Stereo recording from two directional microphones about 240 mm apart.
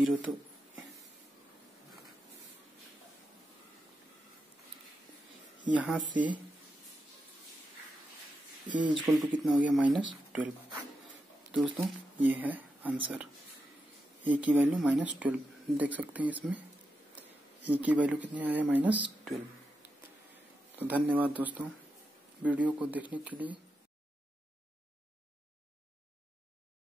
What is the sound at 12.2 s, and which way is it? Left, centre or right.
Speech, centre.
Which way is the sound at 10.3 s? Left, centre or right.
Centre.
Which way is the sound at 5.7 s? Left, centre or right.
Centre.